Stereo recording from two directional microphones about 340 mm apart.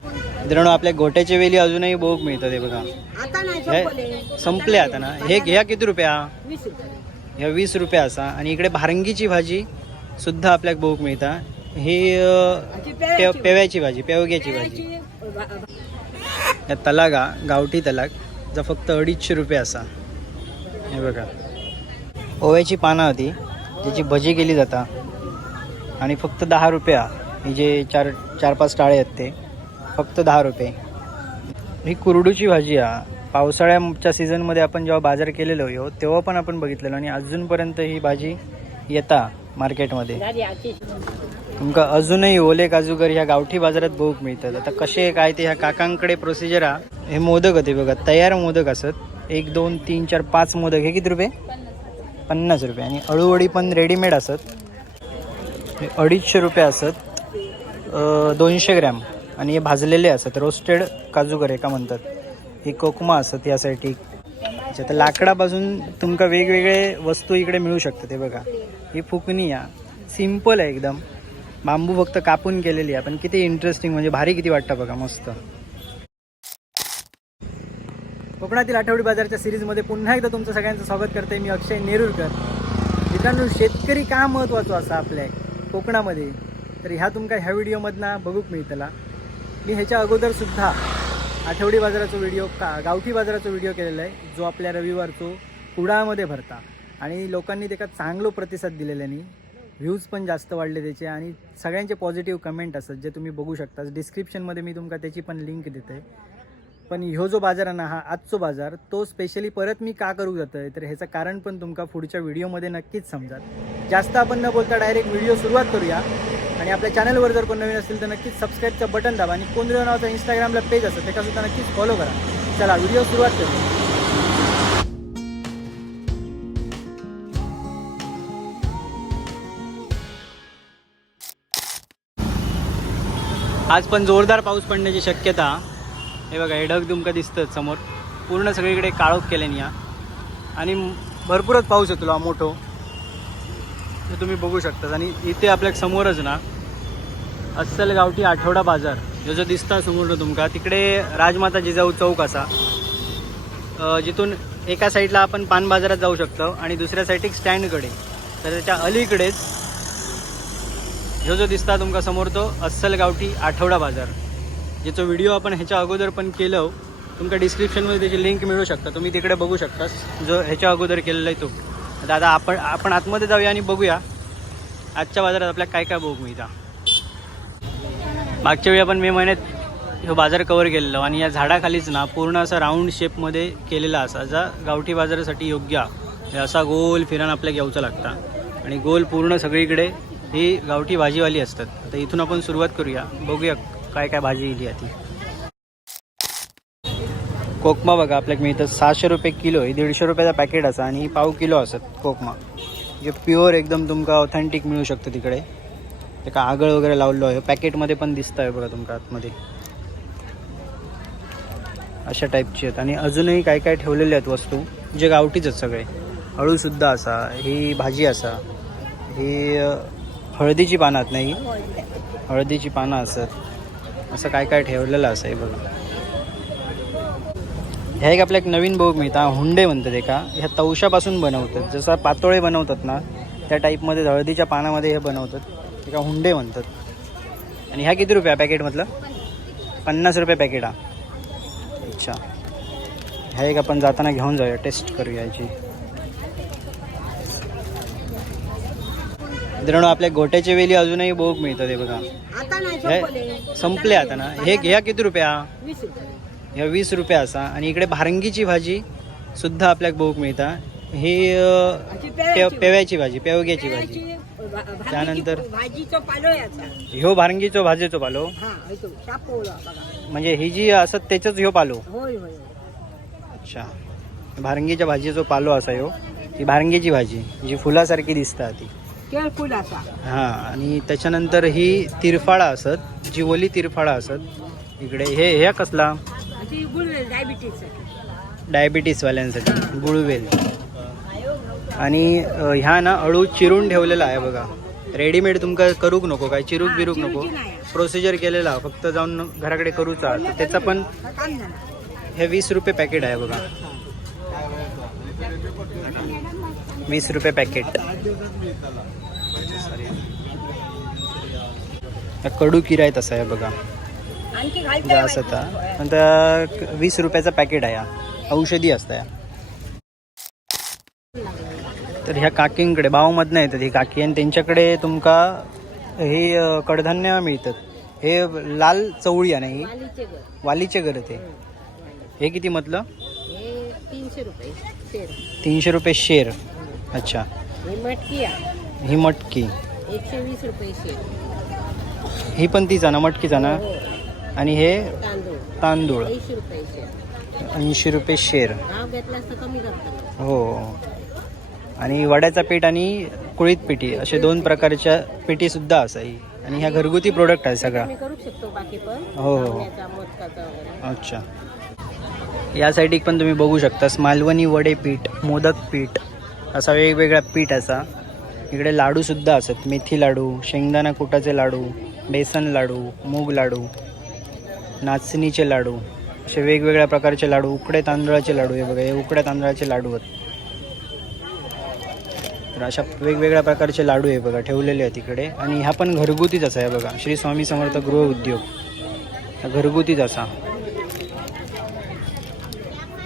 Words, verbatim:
मित्रांनो आपल्या गोट्याच्या वेली अजूनही बोग मिळतात हे बघा. आता नाही संपले आता ना. हे घ्या किती रुपया? ह्या वीस रुपया असा. आणि इकडे भारंगीची भाजी सुद्धा आपल्याक बोग मिळता. ही पेव्याची भाजी, पेवग्याची भाजी. या तलागा गावठी तलाग जा फक्त अडीचशे रुपये असा. हे बघा ओव्याची पानं होती ज्याची भजी केली जाता आणि फक्त दहा रुपया. ही जे चार चार पाच टाळे आहेत ते फक्त दहा रुपये. ही कुरडूची भाजी आहे. पावसाळ्याच्या सीझनमध्ये आपण जेव्हा बाजार केलेलो हो तेव्हा पण आपण बघितलेलो आणि अजूनपर्यंत ही भाजी येता मार्केटमध्ये. तुमका अजूनही ओले काजूगर ह्या गावठी बाजारात बहुत मिळतात. आता कसे काय ते ह्या काकांकडे प्रोसिजर हा. हे मोदक होते बघा, तयार मोदक असत. एक दोन तीन चार पाच मोदक. हे किती रुपये? पन्नास रुपये. आणि अळूवडी पण रेडीमेड असत. अडीचशे रुपये असत दोनशे ग्रॅम. आणि हे भाजलेले असत रोस्टेड काजूगर एका म्हणतात. ही कोकमा असत यासाठी. तर लाकडापासून तुमका वेगवेगळे वस्तू इकडे मिळू शकतात. ते बघा ही फुकणी या सिम्पल आहे एकदम. बांबू फक्त कापून केलेली आहे पण किती इंटरेस्टिंग म्हणजे भारी किती वाटतं बघा. मस्त. कोकणातील आठवडी बाजारच्या सिरीजमध्ये पुन्हा एकदा तुमचं सगळ्यांचं स्वागत करते मी अक्षय नेरुरकर. मित्रांनो शेतकरी का महत्त्वाचा असा आपल्या कोकणामध्ये तर ह्या तुमका ह्या व्हिडिओमधनं बघूक मिळतला. मी ह्याच्या अगोदरसुद्धा आठवडी बाजाराचा व्हिडिओ का गावठी बाजाराचा व्हिडिओ केलेला आहे जो आपल्या रविवारचो कुडाळमध्ये भरता आणि लोकांनी त्याला चांगलो प्रतिसाद दिलेल्यानी व्ह्यूज पण जास्त वाढले त्याचे आणि सगळ्यांचे पॉझिटिव्ह कमेंट असतात जे तुम्ही बघू शकता. डिस्क्रिप्शनमध्ये मी तुमका त्याची पण लिंक देते. पण ह्यो जो बाजार आहे ना हा आजचो बाजार तो स्पेशली परत मी का करू जातो आहे तर ह्याचं कारण पण तुमका पुढच्या व्हिडिओमध्ये नक्कीच समजा. जास्त आपण न बोलता डायरेक्ट व्हिडिओ सुरुवात करूया. आणि आपल्या चॅनलवर जर कोण नवीन असेल तर नक्कीच सबस्क्राईबचं बटन दाबा आणि कोंदळी नावाचा इंस्टाग्रामला पेज असतं त्याच्यासुद्धा नक्कीच फॉलो करा. चला व्हिडिओ सुरुवात करूया. आज पण जोरदार पाऊस पडण्याची शक्यता. हे बघा हे ढग तुमका दिसतं समोर. पूर्ण सगळीकडे काळोख केल्याने या आणि भरपूरच पाऊस येतो मोठो हे तुम्ही बघू शकता. आणि इथे आपल्या समोरच ना अस्सल गावठी आठवडा बाजार जो जो दिसता समोर तुमका तिकडे राजमाता जिजाऊ चौक असा जिथून एका साईडला आपण पान बाजारात जाऊ शकतो आणि दुसऱ्या साईड स्टँडकडे तर त्याच्या अलीकडेच जो जो दिसता तुमका समोर तो अस्सल गावठी आठवडा बाजार ज्याचा व्हिडिओ आपण ह्याच्या अगोदर पण केलं. तुमका डिस्क्रिप्शनमध्ये त्याची लिंक मिळू शकता. तुम्ही तिकडे बघू शकता जो ह्याच्या अगोदर केलेला आहे तो. दादा आपण आपण आतमध्ये जाऊया आणि बघूया आजच्या बाजारात आपल्याला काय काय बघू मिळता. मागच्या वेळी आपण मे महिन्यात ह्यो बाजार कवर केलेलो आणि या झाडाखालीच ना पूर्ण असा राऊंड शेपमध्ये केलेला असा जा गावठी बाजारासाठी योग्य असा गोल फिरान आपल्याला घ्यायचा लागता. आणि गोल पूर्ण सगळीकडे ही गावठी भाजीवाली असतात. आता इथून आपण सुरुवात करूया बघूया काय काय भाजी येईल ती. कोकमा बघा आपल्याला मिळतं सहाशे रुपये किलो. ही दीडशे रुपयाचा पॅकेट असा आणि पाव किलो असत कोकमा. जे प्युअर एकदम तुमका ऑथेंटिक मिळू शकतं तिकडे. ते का आगळ वगैरे लावलेलो आहे, पॅकेटमध्ये पण दिसत आहे बघा तुमका आतमध्ये, अशा टाईपची आहेत. आणि अजूनही काय काय ठेवलेले आहेत वस्तू जे गावठीच आहेत सगळे. हळूसुद्धा असा, ही भाजी असा, ही हळदीची पानात नाही, हळदीची पानं असत, असं काय काय ठेवलेलं असं आहे बघा. ह्या एक आपल्या एक नवीन भोग मिळतात, हुंडे म्हणतात एका, ह्या तवशापासून बनवतात, जसं पातोळे बनवतात ना त्या टाईपमध्ये हळदीच्या पानामध्ये हे बनवतात, एका हुंडे म्हणतात. आणि ह्या किती रुपया पॅकेटमधलं? पन्नास रुपये पॅकेट हा. अच्छा, ह्या एक आपण जाताना घेऊन जाऊया, टेस्ट करूया याची. मित्रांनो आपल्या गोट्याच्या वेली अजूनही भोग मिळतात हे बघा, संपले आता ना. हे ह्या किती रुपया? ह्या वीस रुपये असा. आणि इकडे भारंगीची भाजी सुद्धा आपल्याक भोग मिळता, ही पेव्याची भाजी, पेवग्याची भाजी. त्यानंतर ह्यो भारंगीचो भाजेचो पालो, म्हणजे ही जी असत त्याच ह्यो पालो. अच्छा, भारंगीच्या भाजीचो पालो असा ह्यो, ती भारंगीची भाजी जी फुलासारखी दिसता ती. हा, आणि त्याच्यानंतर ही तिरफाळा असत, जी ओली तिरफाळा असत इकडे. हे ह्या कसला? डायबिटीस वाल्यांसाठी गुळवेल. आणि ह्या ना अळू चिरून ठेवलेला आहे बघा, रेडीमेड तुमका करूक नको, काय चिरूक बिरूक नको, प्रोसिजर केलेला, फक्त जाऊन घराकडे करूचा. त्याचा पण हे वीस रुपये पॅकेट आहे बघा, वीस रुपये पॅकेट. कडू किरायत असा आहे बघा, जास्त आता नंतर वीस रुपयाचा पॅकेट आहे, औषधी असतं या. तर ह्या काकींकडे बावमधनं येतात ही काकी, आणि त्यांच्याकडे तुमका हे कडधान्य मिळतात. हे लाल चवळी आहे नाही, वालीचे घर ते. हे किती म्हटलं? तीनशे रुपये तीनशे रुपये शेर. अच्छा, ही मटकी एकशे वीस रुपये शेर. ही पण तीच आहे ना, मटकीचा ना. आणि हे तांदूळ ऐंशी रुपये शेर. हो, आणि वड्याचा पीठ आणि कुळीत पिठी असे दोन प्रकारच्या पिठी सुद्धा असाई. आणि ह्या घरगुती प्रोडक्ट आहे सगळा. हो हो. अच्छा, या साईडीक पण तुम्ही बघू शकता मालवणी वडे पीठ, मोदक पीठ असा वेगवेगळा पीठ असा. इकडे लाडू सुद्धा असत, मेथी लाडू, शेंगदाणा कुटाचे लाडू, बेसन लाडू, मूग लाडू, नाचणीचे लाडू, असे वेगवेगळ्या प्रकारचे लाडू. उकडे तांदळाचे लाडू हे बघा, हे उकड्या तांदळाचे लाडू आहेत. तर अशा वेगवेगळ्या प्रकारचे लाडू आहे बघा ठेवलेले आहेत इकडे. आणि ह्या पण घरगुतीच असा आहे बघा, श्री स्वामी समर्थ गृह उद्योग घरगुतीच असा.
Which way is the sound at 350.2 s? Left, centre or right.
Centre.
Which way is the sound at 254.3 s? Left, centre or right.
Centre.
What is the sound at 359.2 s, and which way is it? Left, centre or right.
Speech, centre.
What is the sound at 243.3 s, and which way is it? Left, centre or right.
Speech, centre.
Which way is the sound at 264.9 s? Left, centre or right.
Centre.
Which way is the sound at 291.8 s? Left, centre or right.
Centre.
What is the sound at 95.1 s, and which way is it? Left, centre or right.
Speech, right.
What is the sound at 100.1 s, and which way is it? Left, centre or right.
Speech, centre.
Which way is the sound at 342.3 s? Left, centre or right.
Centre.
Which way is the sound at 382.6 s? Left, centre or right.
Centre.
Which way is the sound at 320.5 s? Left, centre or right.
Centre.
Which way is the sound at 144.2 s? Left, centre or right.
Centre.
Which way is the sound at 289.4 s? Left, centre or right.
Left.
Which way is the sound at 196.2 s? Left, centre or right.
Centre.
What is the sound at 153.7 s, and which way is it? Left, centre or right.
Speech, centre.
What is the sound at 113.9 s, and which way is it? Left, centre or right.
Speech, centre.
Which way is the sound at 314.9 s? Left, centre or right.
Centre.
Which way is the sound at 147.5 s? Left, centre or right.
Centre.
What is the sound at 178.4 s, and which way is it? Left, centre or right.
Speech, centre.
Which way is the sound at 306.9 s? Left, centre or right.
Centre.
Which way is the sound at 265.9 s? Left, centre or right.
Left.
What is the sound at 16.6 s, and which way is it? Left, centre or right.
Speech, centre.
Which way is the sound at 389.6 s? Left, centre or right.
Centre.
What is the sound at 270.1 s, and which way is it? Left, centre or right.
Speech, centre.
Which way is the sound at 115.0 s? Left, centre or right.
Right.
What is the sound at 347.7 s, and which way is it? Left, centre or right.
Speech, centre.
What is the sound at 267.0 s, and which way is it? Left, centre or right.
Speech, centre.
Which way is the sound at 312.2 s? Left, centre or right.
Centre.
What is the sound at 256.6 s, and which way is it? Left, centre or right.
Speech, centre.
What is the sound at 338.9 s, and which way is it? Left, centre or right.
Speech, centre.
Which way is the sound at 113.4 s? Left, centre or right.
Right.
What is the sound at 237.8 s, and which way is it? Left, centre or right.
Speech, centre.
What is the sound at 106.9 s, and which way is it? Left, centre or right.
Speech, centre.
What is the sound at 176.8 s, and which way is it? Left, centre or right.
Vehicle, centre.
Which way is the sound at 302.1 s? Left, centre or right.
Centre.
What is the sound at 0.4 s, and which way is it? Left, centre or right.
Speech, centre.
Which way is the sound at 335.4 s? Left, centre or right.
Centre.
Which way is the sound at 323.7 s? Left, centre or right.
Centre.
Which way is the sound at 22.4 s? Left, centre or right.
Centre.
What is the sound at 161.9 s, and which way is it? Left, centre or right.
Speech, centre.